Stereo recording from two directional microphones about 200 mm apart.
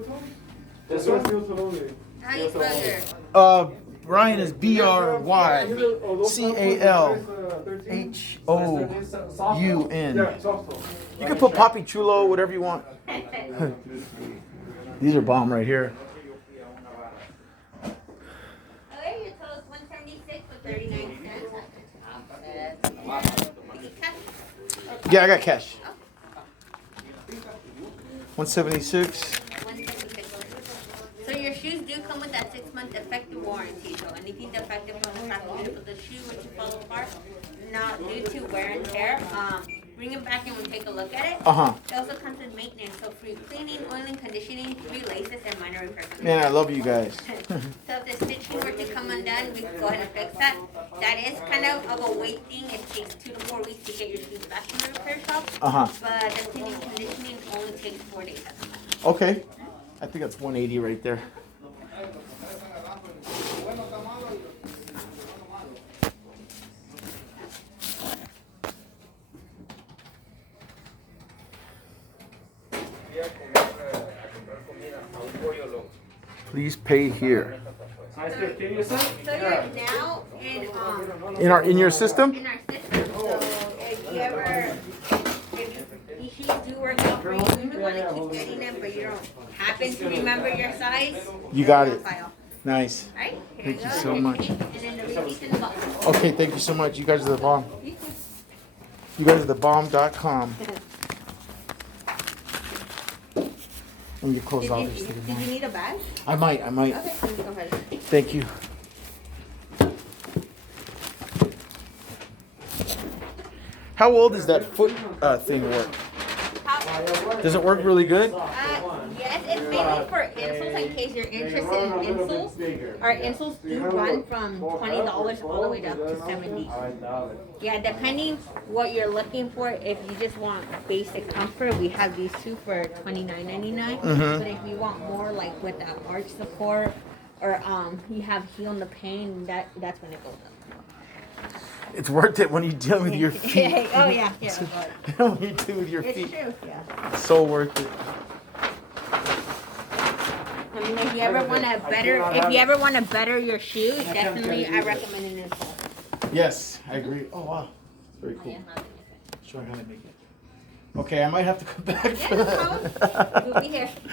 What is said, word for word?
That's right. How you spell yours? Uh, Brian is B R Y C A L H O U N. You can put Papi Chulo, whatever you want. These are bomb right here. Yeah, I got cash. one seventy-six. So your shoes do come with that six-month defective warranty. So anything defective from the manufacturer of the shoe which you fall apart, not due to wear and tear, um, bring it back and we'll take a look at it. Uh huh. It also comes with maintenance, so free cleaning, oiling, conditioning, free laces, and minor repairs. Man, I love you guys. So if the stitching were to come undone, we can go ahead and fix that. That is kind of, of a wait thing. It takes two to four weeks to get your shoes back from the repair shop. Uh huh. But the cleaning conditioning only takes four days at the time. Okay. I think that's one eighty right there. Please pay here. So you're now in um in our in your system? In our system. So if you ever if you do work out for you, you want to keep getting them, but you don't happen to remember your size. You got it. Nice. Right? Thank you, you so much. And then the receipt's in the box. Okay, thank you so much. You guys are the bomb. You guys are the bomb dot com. And you close off. Did, did you need a badge? I might, I might. Okay, go ahead. Thank you. How old does that foot uh, thing work? How? Does it work really good? Uh, yes, it's mainly for insoles in case you're interested in insoles. Our insoles do run from twenty dollars all the way up to seventy dollars. Yeah, depending what you're looking for. If you just want basic comfort, we have these two for twenty-nine ninety-nine. Mm-hmm. But if you want more like with that arch support or um, you have heel in the pain, that that's when it goes up. It's worth it when you deal with your feet. Oh yeah, yeah. When you deal with your it's feet. It's true, yeah. It's so worth it. I mean, if you ever want to better, if you ever want to better your shoe, definitely I recommend an insole. Yes, I agree. Oh wow, very cool. Showing how to make it. Okay, I might have to come back for that. We'll be here.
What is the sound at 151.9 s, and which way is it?
A woman's voice, 45° left (ahead or behind).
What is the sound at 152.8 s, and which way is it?
Speech, 15° left (ahead or behind).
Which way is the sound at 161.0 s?
35° right (ahead or behind).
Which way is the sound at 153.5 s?
30° left (ahead or behind).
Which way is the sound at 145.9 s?
5° left (ahead or behind).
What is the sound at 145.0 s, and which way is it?
Speech, 10° right (ahead or behind).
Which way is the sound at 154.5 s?
50° left (ahead or behind).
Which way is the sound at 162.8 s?
10° right (ahead or behind).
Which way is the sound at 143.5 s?
55° left (ahead or behind).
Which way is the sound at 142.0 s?
10° left (ahead or behind).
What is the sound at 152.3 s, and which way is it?
Speech, 30° left (ahead or behind).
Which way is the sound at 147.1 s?
5° left (ahead or behind).